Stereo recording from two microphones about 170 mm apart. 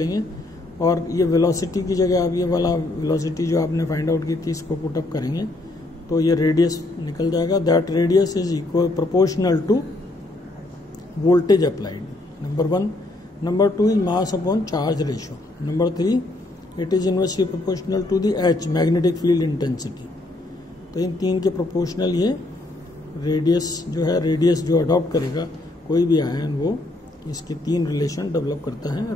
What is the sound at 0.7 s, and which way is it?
A man's voice, 20° left (ahead or behind).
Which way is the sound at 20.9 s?
20° left (ahead or behind).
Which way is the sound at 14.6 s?
20° left (ahead or behind).